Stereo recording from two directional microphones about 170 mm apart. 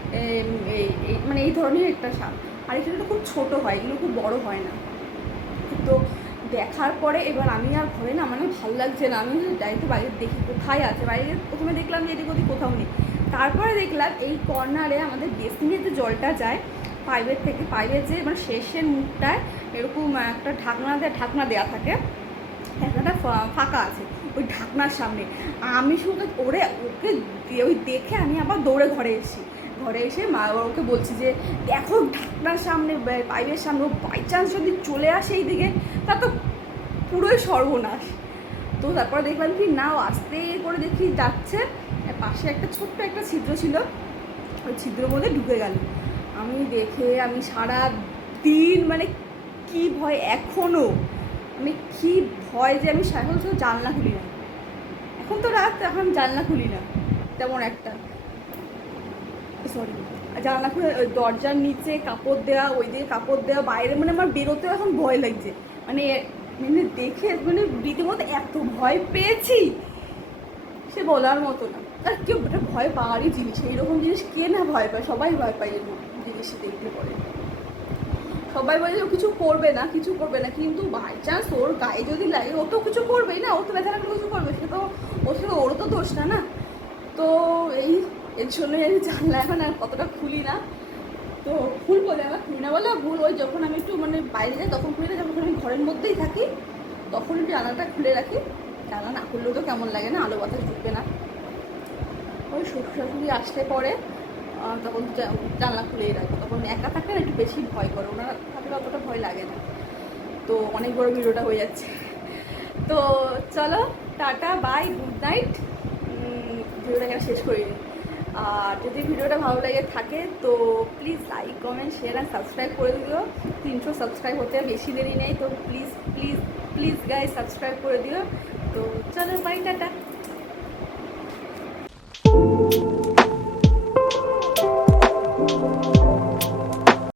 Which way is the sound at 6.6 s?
15° right (ahead or behind).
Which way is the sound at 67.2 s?
15° right (ahead or behind).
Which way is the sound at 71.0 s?
15° right (ahead or behind).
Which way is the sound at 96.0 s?
20° right (ahead or behind).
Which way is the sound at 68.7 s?
15° right (ahead or behind).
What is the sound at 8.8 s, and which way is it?
A woman's voice, 25° right (ahead or behind).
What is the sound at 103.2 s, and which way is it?
Speech, 15° right (ahead or behind).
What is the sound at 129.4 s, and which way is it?
A woman's voice, 15° right (ahead or behind).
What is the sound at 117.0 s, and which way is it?
A woman's voice, 15° right (ahead or behind).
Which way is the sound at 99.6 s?
20° right (ahead or behind).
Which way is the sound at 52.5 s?
15° right (ahead or behind).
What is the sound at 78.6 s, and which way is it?
A woman's voice, 20° right (ahead or behind).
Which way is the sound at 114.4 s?
15° right (ahead or behind).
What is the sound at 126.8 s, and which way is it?
A woman's voice, 15° right (ahead or behind).